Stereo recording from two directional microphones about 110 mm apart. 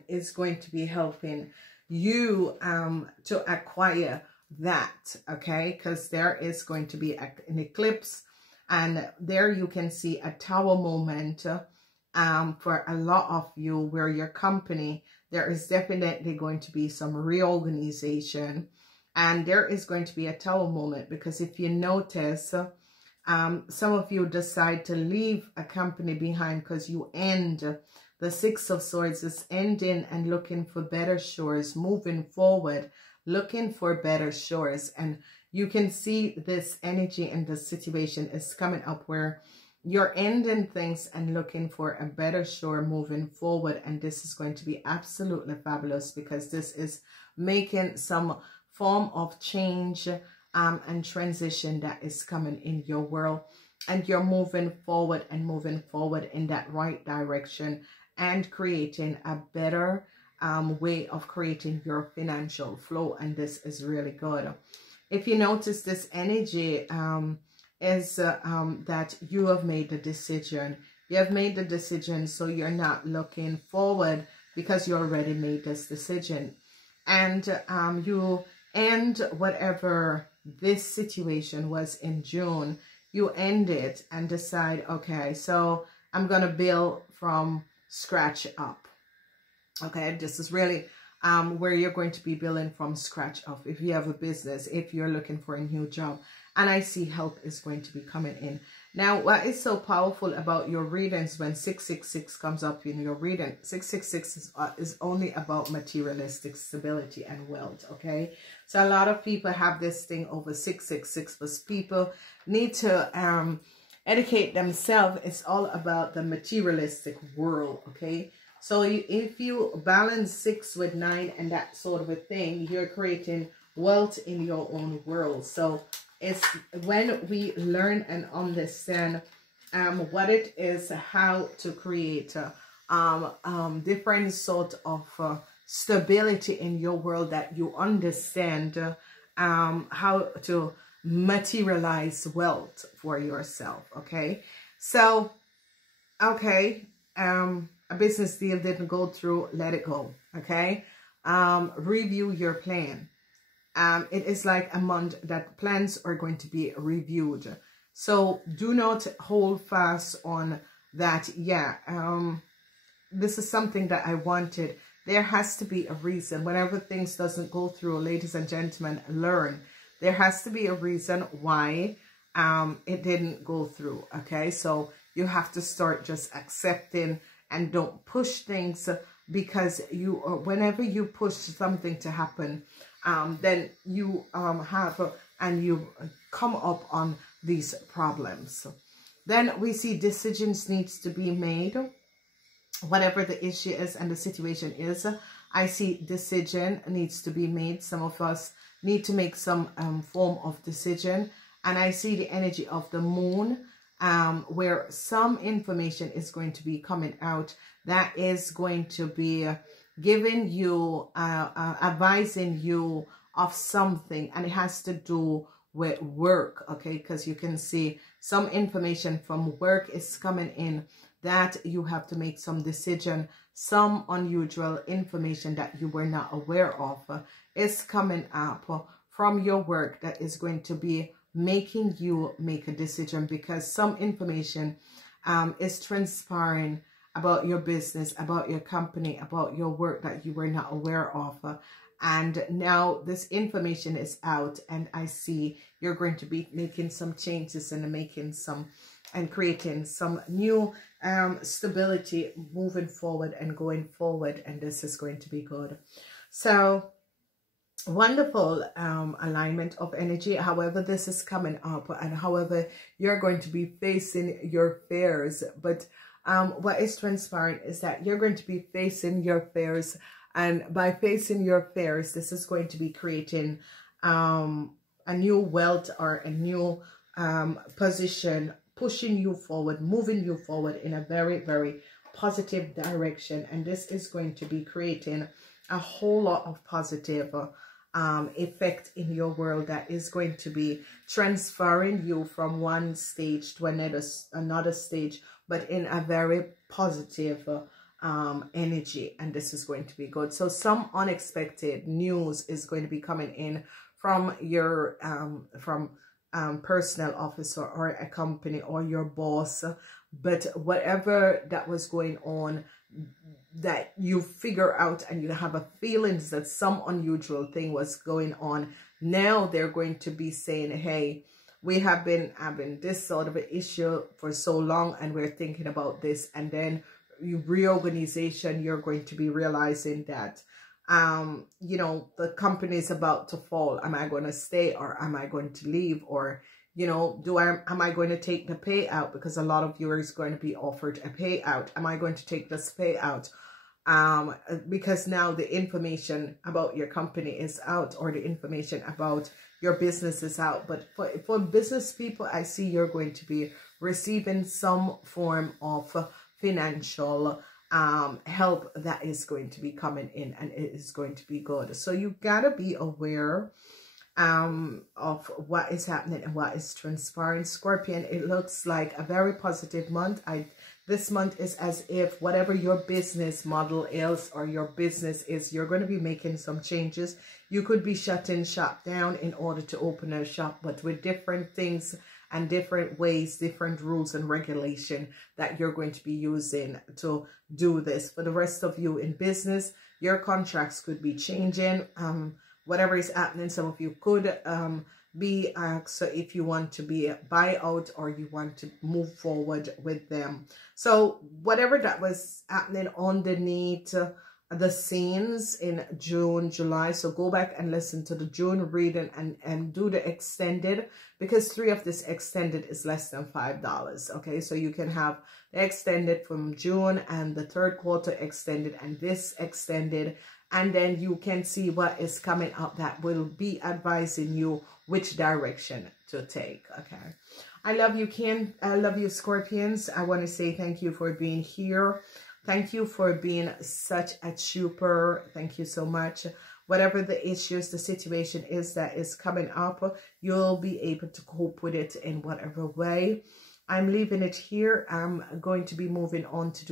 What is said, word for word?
is going to be helping you um, to acquire that, okay? Because there is going to be a, an eclipse, and there you can see a tower moment um, for a lot of you where your company, there is definitely going to be some reorganization, and there is going to be a tower moment, because if you notice, um, some of you decide to leave a company behind because you end. The Six of Swords is ending and looking for better shores, moving forward, looking for better shores. And you can see this energy in the situation is coming up where you're ending things and looking for a better shore moving forward. And this is going to be absolutely fabulous, because this is making some form of change um, and transition that is coming in your world. And you're moving forward and moving forward in that right direction, and creating a better um, way of creating your financial flow. And this is really good. If you notice, this energy um, is uh, um, that you have made the decision. You have made the decision, so you're not looking forward because you already made this decision. And um, you end whatever this situation was in June. You end it and decide, okay, so I'm going to build from scratch up. Okay, this is really um, where you're going to be building from scratch up. If you have a business, if you're looking for a new job, and I see help is going to be coming in. Now, what is so powerful about your readings when six six six comes up in your reading? six six six is, uh, is only about materialistic stability and wealth, okay? So a lot of people have this thing over six six six, but people need to um, educate themselves. It's all about the materialistic world, okay? So if you balance six with nine and that sort of a thing, you're creating wealth in your own world. So it's when we learn and understand um, what it is, how to create uh, um, um, different sort of uh, stability in your world, that you understand uh, um, how to materialize wealth for yourself, okay? So, okay, um, a business deal didn't go through, let it go, okay? Um, review your plan. Um, it is like a month that plans are going to be reviewed. So do not hold fast on that. Yeah, um, this is something that I wanted. There has to be a reason. Whenever things doesn't go through, ladies and gentlemen, learn. There has to be a reason why um, it didn't go through. Okay, so you have to start just accepting and don't push things, because you, or whenever you push something to happen, um, then you um, have uh, and you come up on these problems. Then we see decisions needs to be made. Whatever the issue is and the situation is, I see decision needs to be made. Some of us need to make some um, form of decision. And I see the energy of the moon, um, where some information is going to be coming out that is going to be uh, giving you, uh, uh, advising you of something. And it has to do with work, okay? Because you can see some information from work is coming in that you have to make some decision. Some unusual information that you were not aware of uh, is coming up uh, from your work that is going to be making you make a decision, because some information um, is transpiring about your business, about your company, about your work that you were not aware of. Uh, And now this information is out, and I see you're going to be making some changes and making some and creating some new um, stability moving forward and going forward. And this is going to be good. So wonderful um, alignment of energy. However this is coming up, and however you're going to be facing your fears. But um, what is transpiring is that you're going to be facing your fears. And by facing your fears, this is going to be creating um, a new wealth or a new um, position, pushing you forward, moving you forward in a very, very positive direction. And this is going to be creating a whole lot of positive um, effect in your world that is going to be transferring you from one stage to another, another stage, but in a very positive uh, Um, energy. And this is going to be good. So some unexpected news is going to be coming in from your um, from um, personnel officer or a company or your boss. But whatever that was going on, that you figure out and you have a feeling that some unusual thing was going on, now they're going to be saying, hey, we have been having this sort of an issue for so long, and we're thinking about this. And then reorganization, you're going to be realizing that um you know, the company is about to fall. Am I going to stay, or am I going to leave? Or, you know, do I am I going to take the payout, because a lot of you are going to be offered a payout. Am I going to take this payout um because now the information about your company is out, or the information about your business is out? But for, for business people, I see you're going to be receiving some form of financial um, help that is going to be coming in, and it is going to be good. So you gotta be aware um, of what is happening and what is transpiring. Scorpion, it looks like a very positive month. I this month is as if whatever your business model is, or your business is, you're going to be making some changes. You could be shutting shop down in order to open a shop, but with different things and different ways, different rules and regulation that you're going to be using to do this. For the rest of you in business, your contracts could be changing. Um, whatever is happening, some of you could um, be asked so if you want to be a buyout, or you want to move forward with them. So whatever that was happening underneath uh, the scenes in June, July. So go back and listen to the June reading and, and do the extended, because three of this extended is less than five dollars. Okay, so you can have the extended from June and the third quarter extended and this extended. And then you can see what is coming up that will be advising you which direction to take. Okay, I love you, Ken. I love you, Scorpions. I want to say thank you for being here. Thank you for being such a trooper. Thank you so much. Whatever the issues, the situation is that is coming up, you'll be able to cope with it in whatever way. I'm leaving it here. I'm going to be moving on to do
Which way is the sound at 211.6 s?
35° left (ahead or behind).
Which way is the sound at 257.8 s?
40° left (ahead or behind).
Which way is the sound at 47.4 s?
35° left (ahead or behind).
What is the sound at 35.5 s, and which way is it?
Speech, 45° left (ahead or behind).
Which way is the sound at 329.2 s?
30° left (ahead or behind).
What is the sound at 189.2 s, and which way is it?
Speech, 30° left (ahead or behind).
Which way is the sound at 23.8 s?
35° left (ahead or behind).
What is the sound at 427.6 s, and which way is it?
Speech, 40° left (ahead or behind).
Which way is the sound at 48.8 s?
45° left (ahead or behind).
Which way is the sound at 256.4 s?
40° left (ahead or behind).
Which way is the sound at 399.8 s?
35° left (ahead or behind).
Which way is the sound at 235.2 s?
30° left (ahead or behind).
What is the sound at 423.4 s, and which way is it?
Speech, 30° left (ahead or behind).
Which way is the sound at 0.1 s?
25° left (ahead or behind).